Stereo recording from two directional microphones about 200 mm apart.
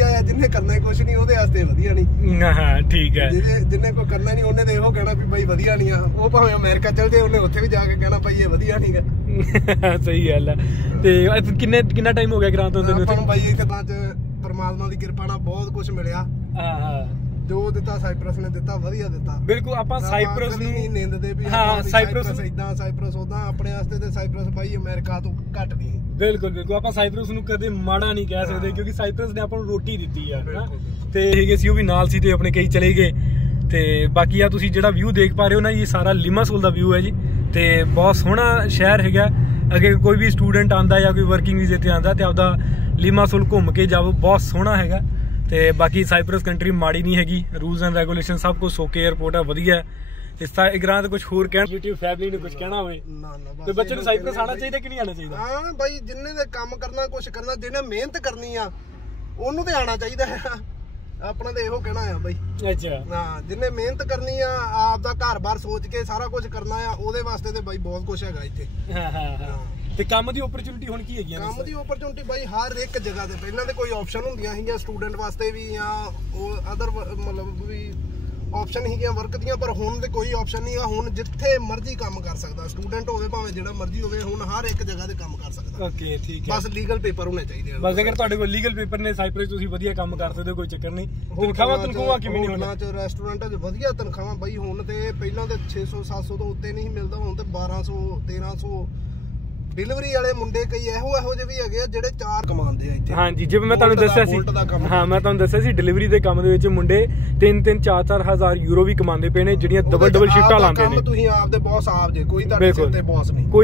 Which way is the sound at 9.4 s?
5° right (ahead or behind).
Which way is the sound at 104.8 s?
10° right (ahead or behind).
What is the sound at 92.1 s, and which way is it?
Speech, 15° right (ahead or behind).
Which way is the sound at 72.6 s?
15° left (ahead or behind).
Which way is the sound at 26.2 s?
25° right (ahead or behind).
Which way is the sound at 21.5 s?
15° right (ahead or behind).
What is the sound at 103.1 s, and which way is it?
Speech, 10° right (ahead or behind).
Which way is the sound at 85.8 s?
20° right (ahead or behind).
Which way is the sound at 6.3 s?
55° left (ahead or behind).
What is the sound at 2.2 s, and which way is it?
Speech, 5° right (ahead or behind).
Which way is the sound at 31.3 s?
Centre (ahead or behind).